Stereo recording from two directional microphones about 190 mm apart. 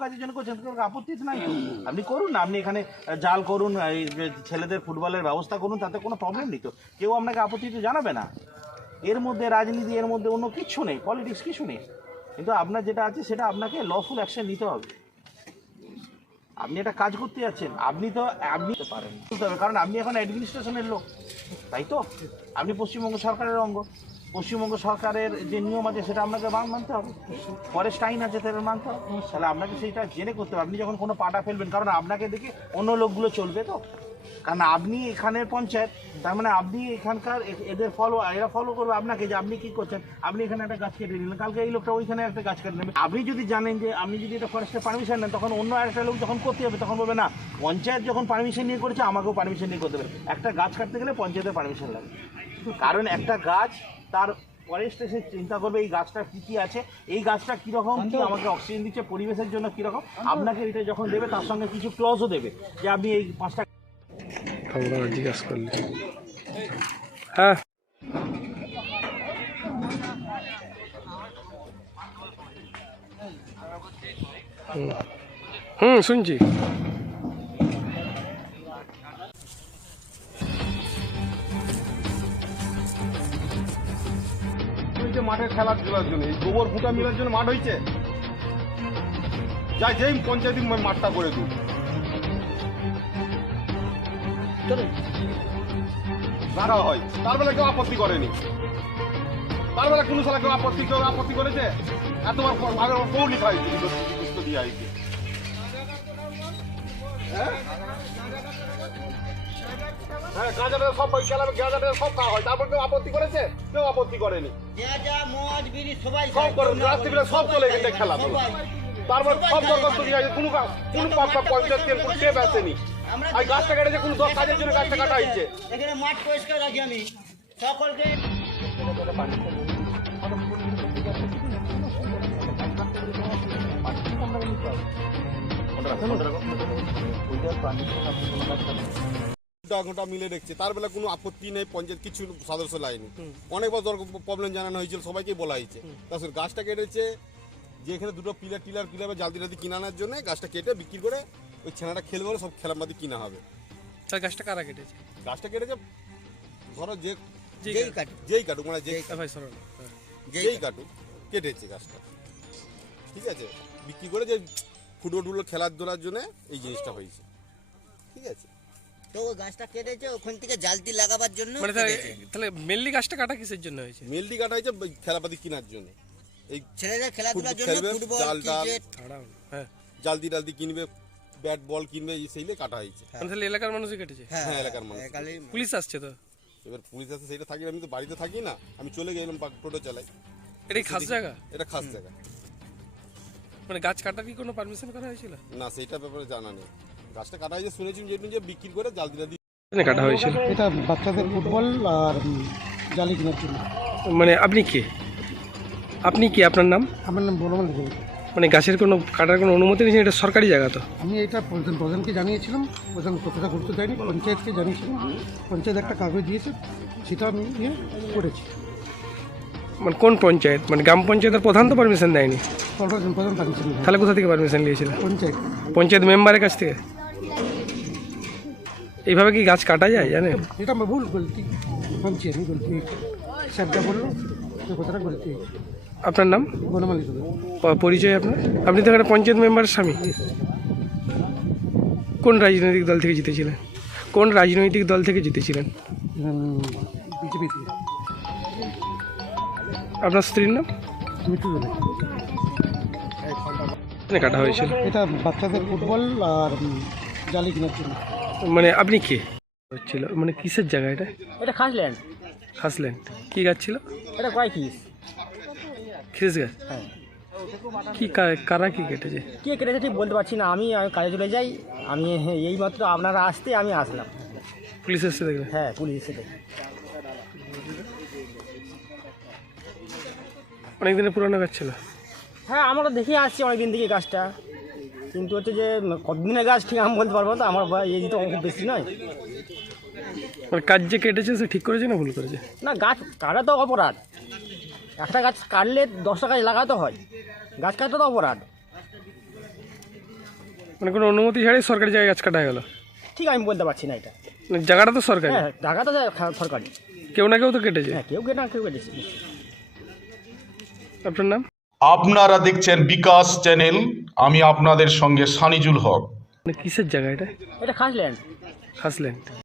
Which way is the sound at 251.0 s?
Centre (ahead or behind).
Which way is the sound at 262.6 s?
10° left (ahead or behind).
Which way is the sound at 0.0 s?
Centre (ahead or behind).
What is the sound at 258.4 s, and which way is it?
Speech, 5° left (ahead or behind).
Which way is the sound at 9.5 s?
Centre (ahead or behind).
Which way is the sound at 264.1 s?
25° left (ahead or behind).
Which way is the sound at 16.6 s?
5° left (ahead or behind).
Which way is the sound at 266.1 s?
10° left (ahead or behind).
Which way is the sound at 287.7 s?
30° left (ahead or behind).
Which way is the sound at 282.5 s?
25° left (ahead or behind).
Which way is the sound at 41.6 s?
5° right (ahead or behind).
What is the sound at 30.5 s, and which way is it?
A man's voice, centre (ahead or behind).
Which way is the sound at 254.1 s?
Centre (ahead or behind).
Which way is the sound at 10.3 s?
10° left (ahead or behind).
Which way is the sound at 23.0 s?
Centre (ahead or behind).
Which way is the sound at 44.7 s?
5° left (ahead or behind).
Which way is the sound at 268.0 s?
10° left (ahead or behind).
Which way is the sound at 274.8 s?
10° left (ahead or behind).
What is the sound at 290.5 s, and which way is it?
Speech, 10° left (ahead or behind).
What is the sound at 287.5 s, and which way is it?
Speech, 15° left (ahead or behind).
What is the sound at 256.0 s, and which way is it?
Speech, 30° left (ahead or behind).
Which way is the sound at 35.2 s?
Centre (ahead or behind).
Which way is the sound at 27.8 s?
5° left (ahead or behind).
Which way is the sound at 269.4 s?
25° left (ahead or behind).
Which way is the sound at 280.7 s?
10° left (ahead or behind).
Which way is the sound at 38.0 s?
5° left (ahead or behind).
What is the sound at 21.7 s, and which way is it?
Speech, 5° left (ahead or behind).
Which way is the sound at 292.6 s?
30° left (ahead or behind).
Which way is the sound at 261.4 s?
30° left (ahead or behind).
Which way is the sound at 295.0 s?
30° left (ahead or behind).